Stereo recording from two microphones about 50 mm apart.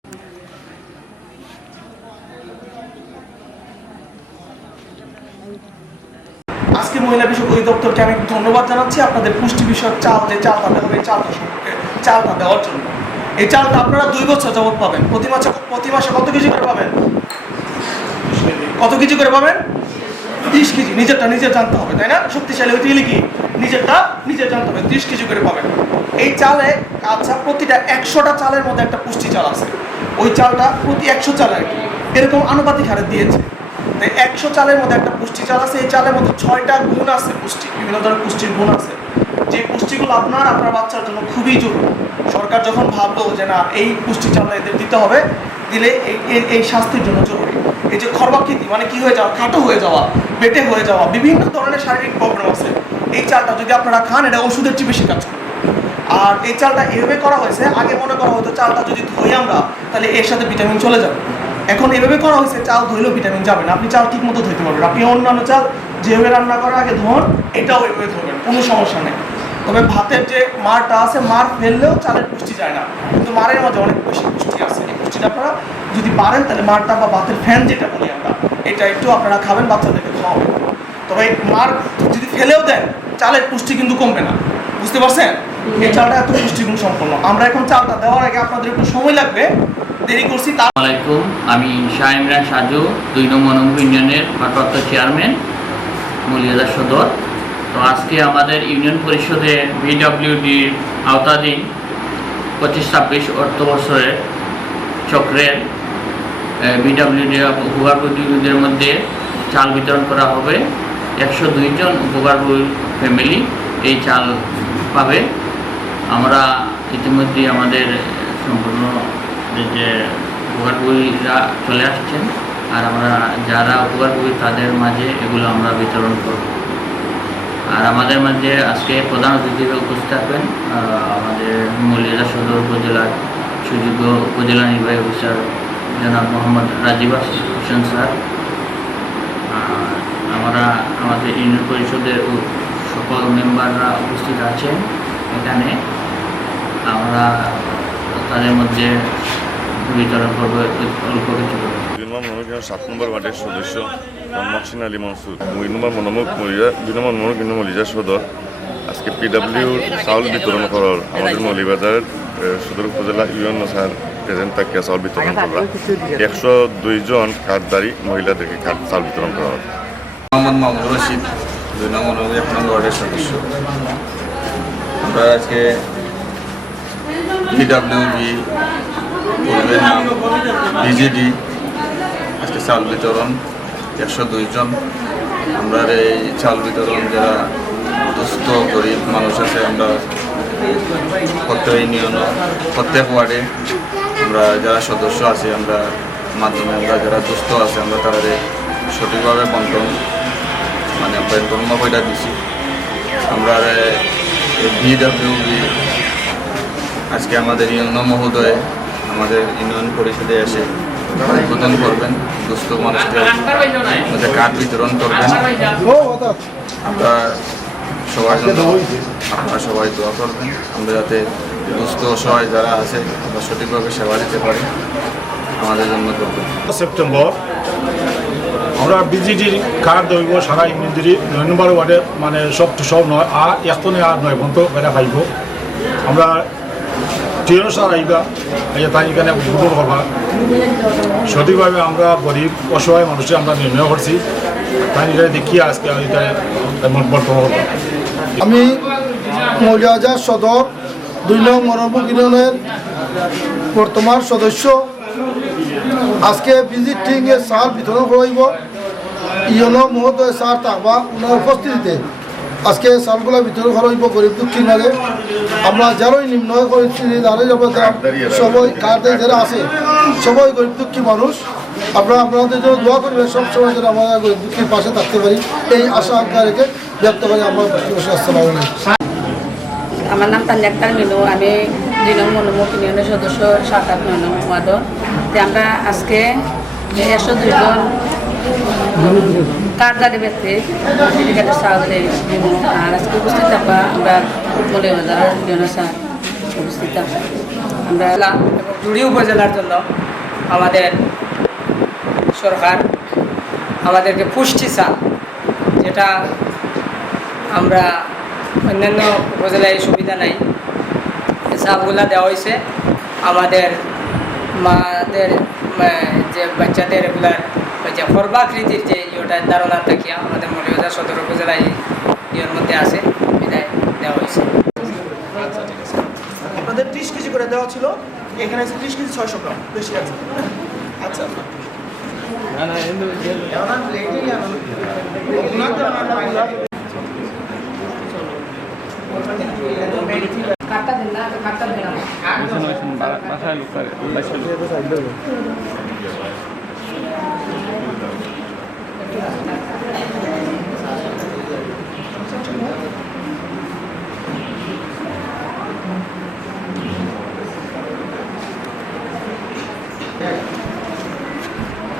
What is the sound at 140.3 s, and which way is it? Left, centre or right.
Speech, centre.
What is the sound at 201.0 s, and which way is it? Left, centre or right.
Speech, centre.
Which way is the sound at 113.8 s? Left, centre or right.
Centre.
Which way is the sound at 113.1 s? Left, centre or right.
Centre.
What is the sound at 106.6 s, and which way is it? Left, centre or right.
A man's voice, centre.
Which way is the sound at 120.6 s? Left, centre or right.
Centre.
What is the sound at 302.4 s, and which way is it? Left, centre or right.
A woman's voice, centre.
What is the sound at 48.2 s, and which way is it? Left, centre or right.
A man's voice, centre.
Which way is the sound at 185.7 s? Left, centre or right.
Centre.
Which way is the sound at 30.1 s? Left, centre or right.
Centre.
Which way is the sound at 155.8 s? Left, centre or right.
Centre.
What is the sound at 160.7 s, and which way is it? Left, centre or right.
Speech, centre.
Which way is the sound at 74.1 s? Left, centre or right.
Centre.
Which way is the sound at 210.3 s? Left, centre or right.
Centre.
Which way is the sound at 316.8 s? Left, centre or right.
Centre.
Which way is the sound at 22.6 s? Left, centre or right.
Centre.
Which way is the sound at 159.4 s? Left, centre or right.
Centre.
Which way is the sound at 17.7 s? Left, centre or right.
Centre.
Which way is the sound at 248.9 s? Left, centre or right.
Centre.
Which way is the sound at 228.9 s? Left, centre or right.
Centre.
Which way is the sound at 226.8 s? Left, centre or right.
Centre.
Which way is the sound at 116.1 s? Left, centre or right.
Centre.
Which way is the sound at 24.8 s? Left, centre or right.
Centre.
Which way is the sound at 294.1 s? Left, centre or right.
Centre.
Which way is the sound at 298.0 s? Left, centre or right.
Centre.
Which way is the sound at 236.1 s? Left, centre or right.
Centre.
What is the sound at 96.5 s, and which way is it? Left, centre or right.
A man's voice, centre.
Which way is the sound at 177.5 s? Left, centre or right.
Centre.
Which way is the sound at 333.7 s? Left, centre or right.
Centre.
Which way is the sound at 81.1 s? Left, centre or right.
Centre.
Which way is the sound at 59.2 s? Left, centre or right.
Centre.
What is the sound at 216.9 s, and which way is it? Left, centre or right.
A man's voice, centre.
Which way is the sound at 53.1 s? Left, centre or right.
Centre.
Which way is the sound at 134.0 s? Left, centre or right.
Centre.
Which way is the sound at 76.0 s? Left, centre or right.
Centre.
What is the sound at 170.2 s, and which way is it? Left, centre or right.
Speech, centre.